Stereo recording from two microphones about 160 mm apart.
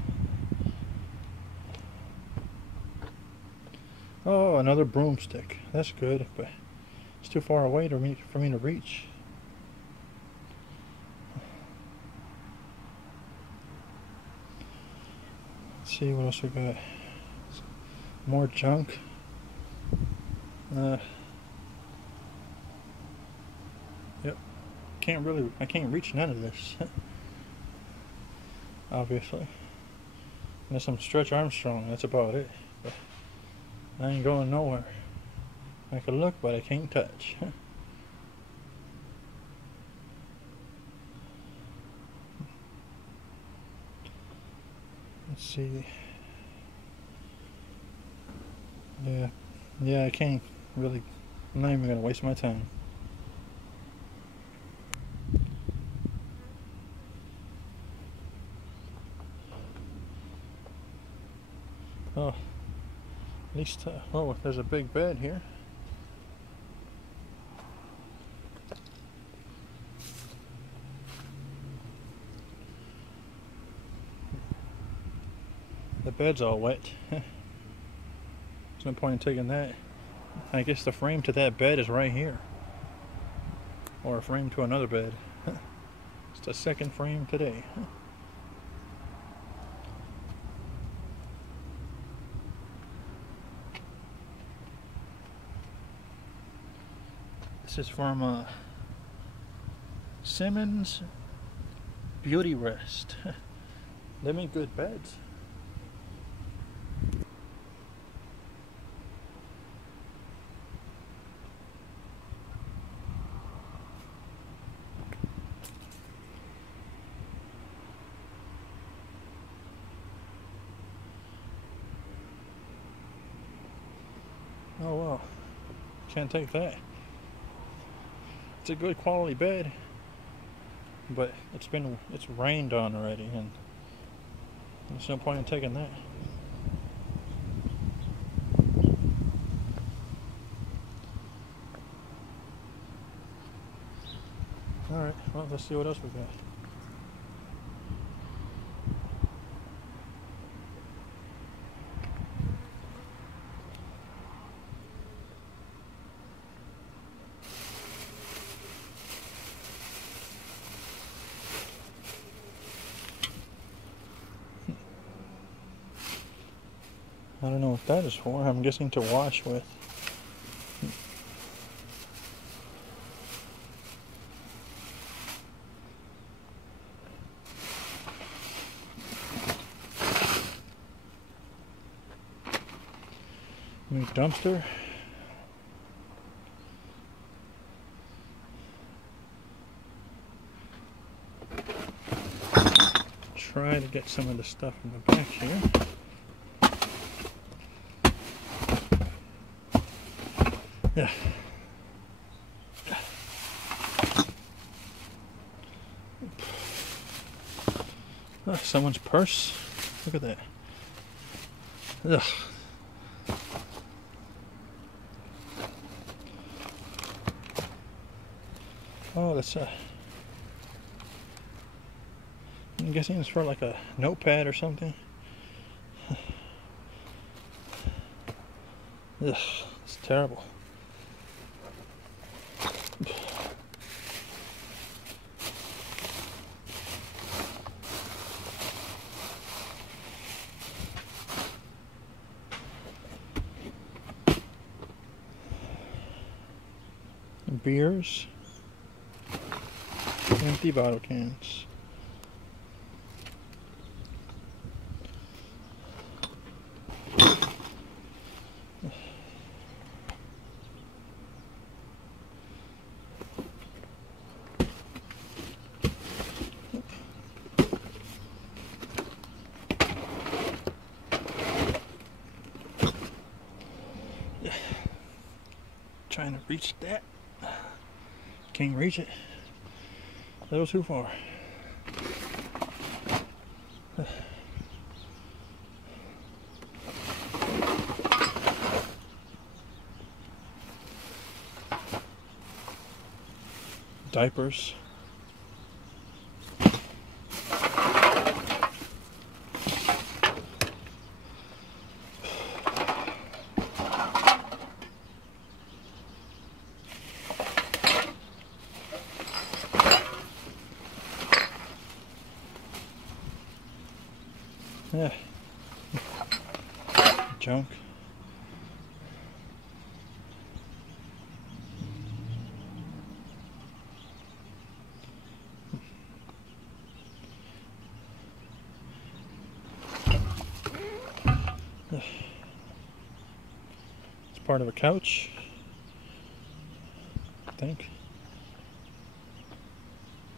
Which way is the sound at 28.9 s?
45° left (ahead or behind).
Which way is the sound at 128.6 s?
40° left (ahead or behind).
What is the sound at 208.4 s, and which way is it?
Speech, 50° left (ahead or behind).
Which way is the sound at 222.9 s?
45° left (ahead or behind).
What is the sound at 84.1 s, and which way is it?
Speech, 40° left (ahead or behind).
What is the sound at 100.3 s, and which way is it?
Speech, 20° left (ahead or behind).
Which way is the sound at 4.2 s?
45° left (ahead or behind).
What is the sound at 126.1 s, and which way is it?
Speech, 40° left (ahead or behind).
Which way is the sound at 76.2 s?
45° left (ahead or behind).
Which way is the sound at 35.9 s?
40° left (ahead or behind).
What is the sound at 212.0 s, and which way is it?
Speech, 50° left (ahead or behind).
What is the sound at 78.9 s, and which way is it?
Speech, 35° left (ahead or behind).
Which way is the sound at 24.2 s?
40° left (ahead or behind).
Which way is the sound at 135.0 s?
30° left (ahead or behind).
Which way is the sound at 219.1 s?
45° left (ahead or behind).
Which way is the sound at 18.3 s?
55° left (ahead or behind).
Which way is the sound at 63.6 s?
35° left (ahead or behind).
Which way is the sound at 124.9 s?
45° left (ahead or behind).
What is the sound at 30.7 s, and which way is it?
Speech, 40° left (ahead or behind).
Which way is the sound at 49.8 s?
45° left (ahead or behind).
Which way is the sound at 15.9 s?
40° left (ahead or behind).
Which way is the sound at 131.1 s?
40° left (ahead or behind).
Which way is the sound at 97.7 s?
25° left (ahead or behind).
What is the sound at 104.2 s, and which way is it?
Speech, 30° left (ahead or behind).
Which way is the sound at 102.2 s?
15° left (ahead or behind).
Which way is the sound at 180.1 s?
30° right (ahead or behind).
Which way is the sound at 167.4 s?
35° left (ahead or behind).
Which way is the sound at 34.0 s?
35° left (ahead or behind).